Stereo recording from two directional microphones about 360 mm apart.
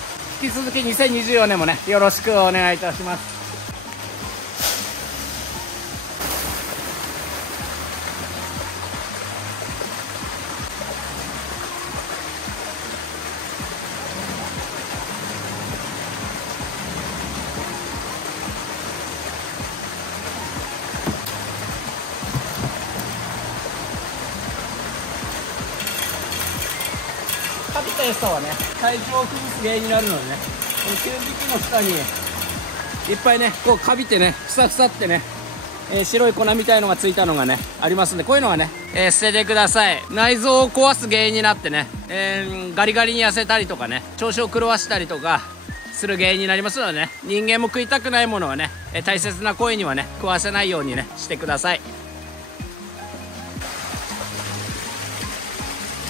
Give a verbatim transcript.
引き続きにせんにじゅうよねんもね、よろしくお願いいたします。食べた餌はね、体調を崩す原因になるのでね、この吸引器の下にいっぱいね、こうカビてね、ふさふさってね、えー、白い粉みたいのがついたのがね、ありますんで、こういうのはね、えー、捨ててください。内臓を壊す原因になってね、えー、ガリガリに痩せたりとかね、調子を狂わしたりとかする原因になりますのでね、人間も食いたくないものはね、えー、大切な声にはね、食わせないようにね、してください。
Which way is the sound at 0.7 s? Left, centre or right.
Centre.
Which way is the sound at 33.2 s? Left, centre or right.
Right.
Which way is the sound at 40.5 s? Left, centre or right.
Centre.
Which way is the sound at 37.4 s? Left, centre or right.
Centre.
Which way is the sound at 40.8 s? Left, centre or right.
Centre.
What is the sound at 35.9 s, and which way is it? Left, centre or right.
Speech, centre.